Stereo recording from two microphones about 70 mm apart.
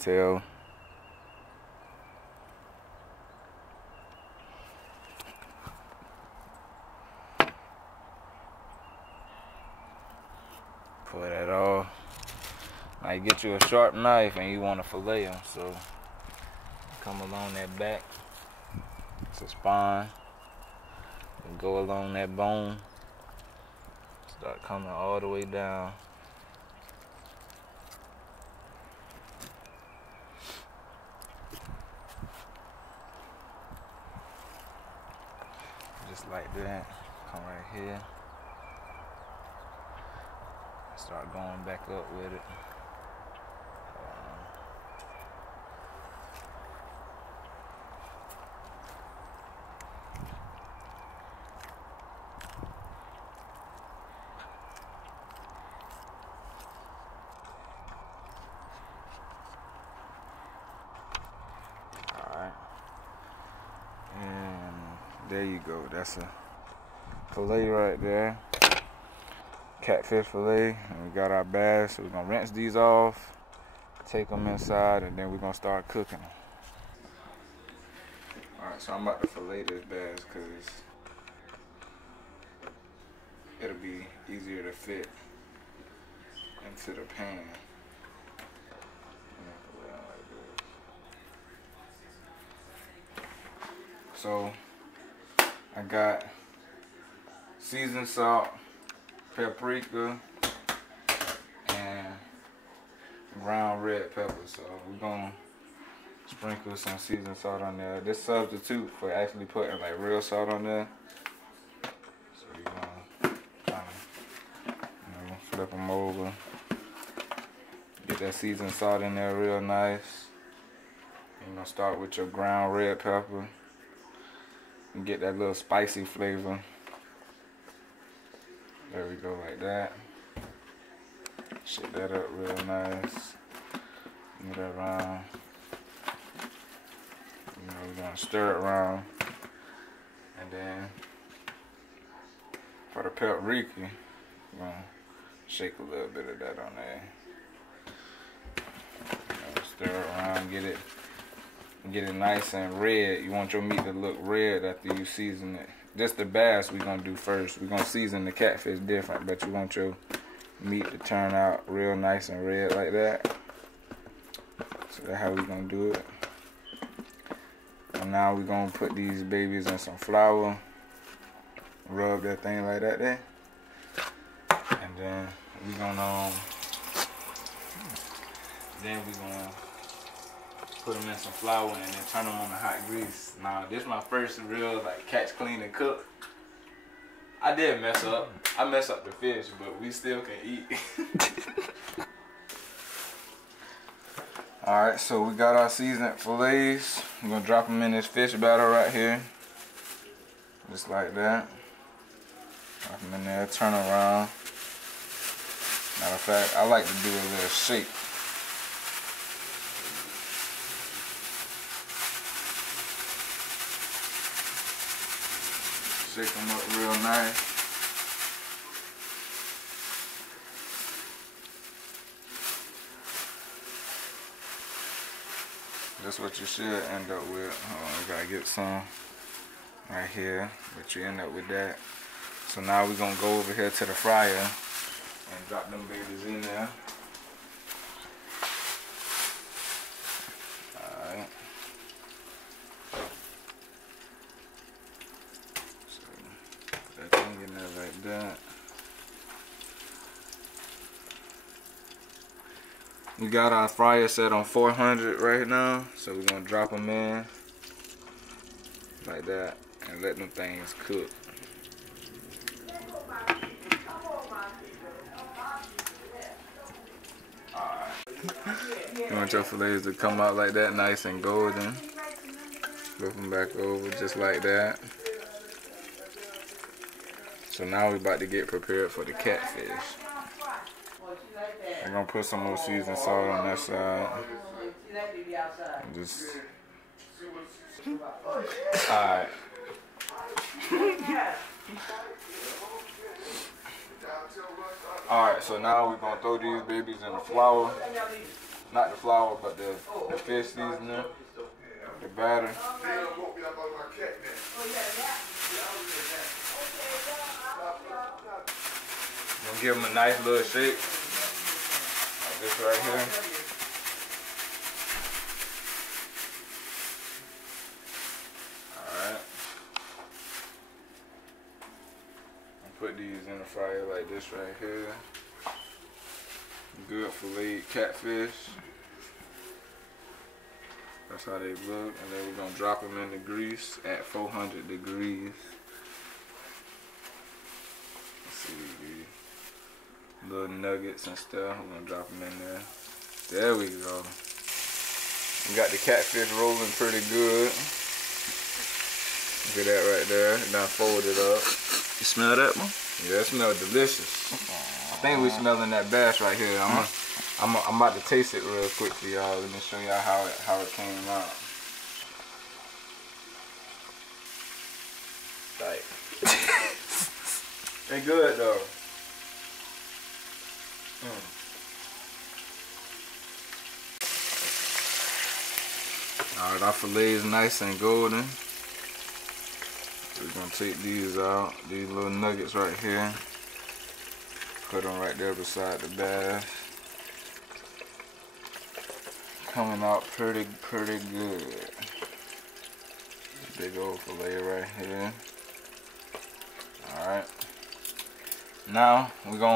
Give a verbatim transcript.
Tell. Pull that off. Now you get you a sharp knife and you want to fillet them, so come along that back. It's a spine. And go along that bone. Start coming all the way down. Just like that. Come right here. Start going back up with it. There you go. That's a fillet right there. Catfish fillet. And we got our bass. So we're going to rinse these off, take them inside, and then we're going to start cooking them. Alright, so I'm about to fillet this bass because it'll be easier to fit into the pan. So I got seasoned salt, paprika, and ground red pepper. So we're gonna sprinkle some seasoned salt on there. This substitute for actually putting like real salt on there. So we're gonna kind of, you know, flip them over, get that seasoned salt in there real nice. You're gonna start with your ground red pepper. And get that little spicy flavor. There we go, like that. Shake that up real nice. Move that around. You know, we're gonna stir it around. And then for the paprika, we're gonna shake a little bit of that on there. You know, stir it around, get it. Get it nice and red. You want your meat to look red after you season it. Just the bass we're gonna do first. We're gonna season the catfish different, but you want your meat to turn out real nice and red like that. So that's how we're gonna do it. And now we're gonna put these babies in some flour. Rub that thing like that there. And then we're gonna um, then we're gonna put them in some flour and then turn them on the hot grease. Now, this is my first real like catch, clean, and cook. I did mess up. I messed up the fish, but we still can eat. Alright, so we got our seasoned fillets. I'm gonna drop them in this fish batter right here. Just like that. I'm in there, turn around. Matter of fact, I like to do a little shake. Shake them up real nice. That's what you should end up with. Oh, you gotta get some right here, but you end up with that. So now we're gonna go over here to the fryer and drop them babies in there. Alright. So put that thing in there like that. We got our fryer set on four hundred right now, so we're gonna drop them in like that and let them things cook. You want your fillets to come out like that, nice and golden. Flip them back over just like that. So now we're about to get prepared for the catfish. I'm gonna put some more seasoned salt on that side. And just alright. Alright, so now we're gonna throw these babies in the flour. Not the flour, but the, the fish seasoning, the batter. Gonna give them a nice little shake. This right here. Alright. I'll put these in the fryer like this right here. Good filleted catfish. That's how they look. And then we're gonna drop them in the grease at four hundred degrees. Let's see these little nuggets and stuff. We're gonna drop them in there. There we go. We got the catfish rolling pretty good. Look at that right there. Now fold it up. You smell that one? Yeah, it smells delicious. I think we smelling that bass right here. I'm, a, I'm, a, I'm about to taste it real quick for y'all. Let me show y'all how it how it came out. Like, they good though. Mm. Alright, our fillet is nice and golden. We're gonna take these out, these little nuggets right here. Put them right there beside the bass. Coming out pretty, pretty good. Big old fillet right here. Alright. Now we're gonna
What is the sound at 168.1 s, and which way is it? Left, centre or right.
Speech, right.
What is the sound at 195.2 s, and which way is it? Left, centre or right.
Speech, centre.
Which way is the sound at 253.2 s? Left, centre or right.
Right.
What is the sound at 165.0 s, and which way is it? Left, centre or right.
Speech, right.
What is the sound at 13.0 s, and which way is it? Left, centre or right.
Speech, right.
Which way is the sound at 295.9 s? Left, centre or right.
Centre.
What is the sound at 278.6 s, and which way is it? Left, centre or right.
Speech, right.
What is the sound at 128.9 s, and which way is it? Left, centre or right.
Speech, centre.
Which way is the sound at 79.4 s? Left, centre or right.
Centre.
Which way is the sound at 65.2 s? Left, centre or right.
Right.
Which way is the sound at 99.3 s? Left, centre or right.
Centre.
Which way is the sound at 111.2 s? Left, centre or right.
Centre.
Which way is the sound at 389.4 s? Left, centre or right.
Centre.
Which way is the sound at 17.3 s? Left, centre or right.
Centre.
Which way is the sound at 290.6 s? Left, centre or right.
Centre.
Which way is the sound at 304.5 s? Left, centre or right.
Centre.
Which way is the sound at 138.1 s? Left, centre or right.
Centre.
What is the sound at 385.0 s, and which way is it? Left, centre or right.
Speech, right.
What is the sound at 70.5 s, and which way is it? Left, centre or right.
Speech, right.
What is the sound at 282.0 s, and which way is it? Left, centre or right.
Speech, left.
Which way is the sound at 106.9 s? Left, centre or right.
Right.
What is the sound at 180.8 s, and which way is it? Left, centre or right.
Speech, centre.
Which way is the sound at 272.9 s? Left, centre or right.
Right.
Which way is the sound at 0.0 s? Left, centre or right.
Right.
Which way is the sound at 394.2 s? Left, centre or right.
Centre.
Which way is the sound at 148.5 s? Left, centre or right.
Centre.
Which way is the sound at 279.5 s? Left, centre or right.
Centre.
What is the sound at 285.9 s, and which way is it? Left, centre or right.
Speech, left.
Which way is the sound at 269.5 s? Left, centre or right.
Right.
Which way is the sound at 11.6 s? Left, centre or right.
Centre.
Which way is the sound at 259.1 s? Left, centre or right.
Right.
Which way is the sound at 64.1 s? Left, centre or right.
Right.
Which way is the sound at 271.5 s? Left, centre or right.
Centre.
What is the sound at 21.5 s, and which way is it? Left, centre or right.
Speech, centre.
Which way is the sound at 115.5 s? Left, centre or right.
Centre.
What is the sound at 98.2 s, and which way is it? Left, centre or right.
Speech, centre.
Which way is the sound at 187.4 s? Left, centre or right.
Centre.